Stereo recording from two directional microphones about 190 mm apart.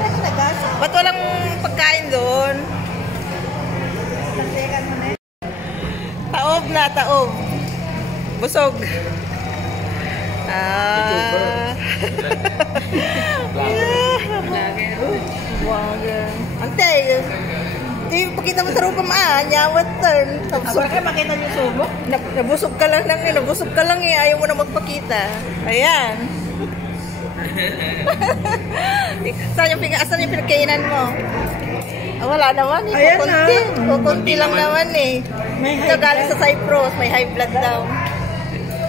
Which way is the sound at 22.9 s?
15° left (ahead or behind).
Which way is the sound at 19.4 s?
15° left (ahead or behind).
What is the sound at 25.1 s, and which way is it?
A woman's voice, centre (ahead or behind).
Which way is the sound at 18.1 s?
15° left (ahead or behind).